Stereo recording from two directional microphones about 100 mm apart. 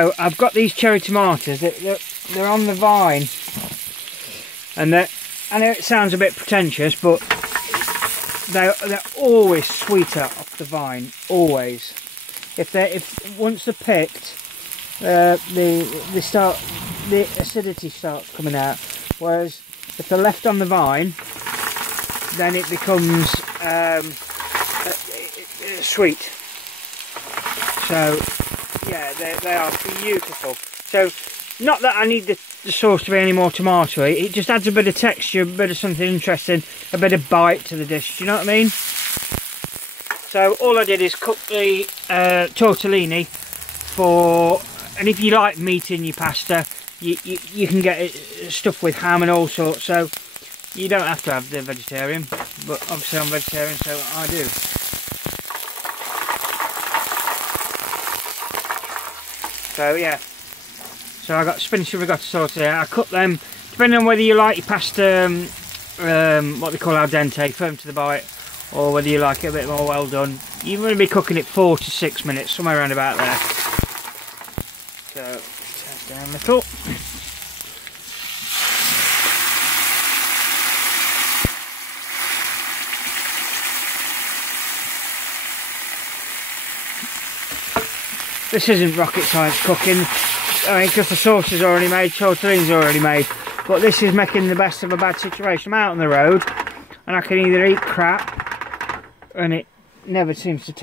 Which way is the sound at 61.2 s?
5° left (ahead or behind).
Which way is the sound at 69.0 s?
Centre (ahead or behind).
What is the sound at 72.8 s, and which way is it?
Speech, 10° left (ahead or behind).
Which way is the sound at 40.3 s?
20° left (ahead or behind).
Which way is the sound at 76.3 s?
35° left (ahead or behind).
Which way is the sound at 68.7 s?
10° left (ahead or behind).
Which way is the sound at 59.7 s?
5° left (ahead or behind).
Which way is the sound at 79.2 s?
25° left (ahead or behind).